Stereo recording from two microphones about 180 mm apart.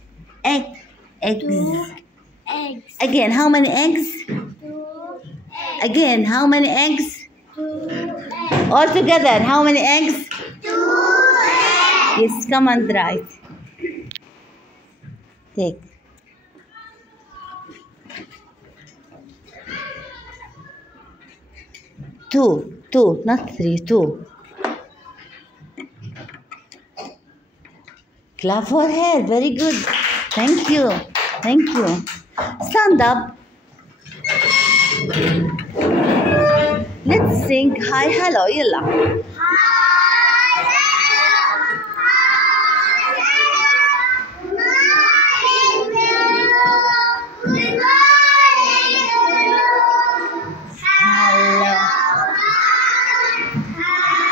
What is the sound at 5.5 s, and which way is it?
A woman's voice, 15° left (ahead or behind).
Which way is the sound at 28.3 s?
15° left (ahead or behind).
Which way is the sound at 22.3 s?
Centre (ahead or behind).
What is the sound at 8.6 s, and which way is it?
A woman's voice, 5° left (ahead or behind).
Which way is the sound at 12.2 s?
10° left (ahead or behind).